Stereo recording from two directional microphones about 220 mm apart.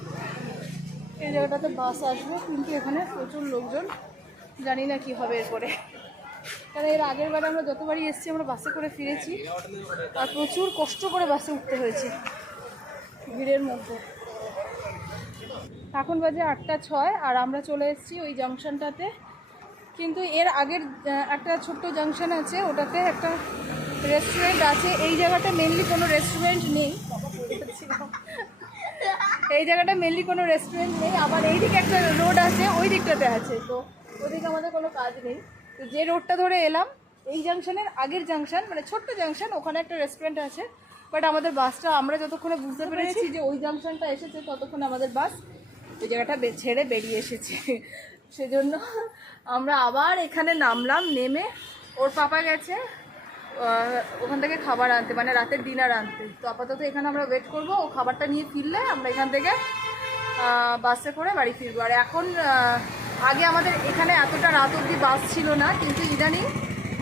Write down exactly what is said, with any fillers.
এই জায়গাটাতে বাস আসবে, কিন্তু এখানে প্রচুর লোকজন, জানি না কি হবে এরপরে। কারণ এর আগের বারে আমরা যতবারই এসেছি আমরা বাসে করে ফিরেছি, আর প্রচুর কষ্ট করে বাসে উঠতে হয়েছে ভিড়ের মধ্যে। এখন বাজে আটটা ছয়, আর আমরা চলে এসেছি ওই জাংশনটাতে। কিন্তু এর আগের একটা ছোট্ট জাংশন আছে, ওটাতে একটা রেস্টুরেন্ট আছে। এই জায়গাটা মেনলি কোনো রেস্টুরেন্ট নেই, এই জায়গাটা মেনলি কোনো রেস্টুরেন্ট নেই। আবার এই দিকে একটা রোড আছে, ওই দিকটাতে আছে, তো ওদিকে আমাদের কোনো কাজ নেই। তো যে রোডটা ধরে এলাম, এই জাংশনের আগের জাংশন, মানে ছোট্ট জাংশন, ওখানে একটা রেস্টুরেন্ট আছে। বাট আমাদের বাসটা, আমরা যতক্ষণে বুঝতে পেরেছি যে ওই জাংশনটা এসেছে, ততক্ষণে আমাদের বাস ওই জায়গাটা ছেড়ে বেরিয়ে এসেছে। সেজন্য আমরা আবার এখানে নামলাম। নেমে ওর পাপা গেছে ওখান থেকে খাবার আনতে, মানে রাতের ডিনার আনতে। তো আপাতত এখানে আমরা ওয়েট করবো, ও খাবারটা নিয়ে ফিরলে আমরা এখান থেকে বাসে করে বাড়ি ফিরবো। আর এখন আগে আমাদের এখানে এতটা রাত অবধি বাস ছিল না, কিন্তু ইদানিং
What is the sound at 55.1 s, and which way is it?
A woman's voice, 5° right (ahead or behind).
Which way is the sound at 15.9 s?
15° right (ahead or behind).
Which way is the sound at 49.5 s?
15° right (ahead or behind).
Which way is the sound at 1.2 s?
10° right (ahead or behind).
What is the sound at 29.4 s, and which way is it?
A woman's voice, 10° right (ahead or behind).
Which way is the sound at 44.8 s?
20° right (ahead or behind).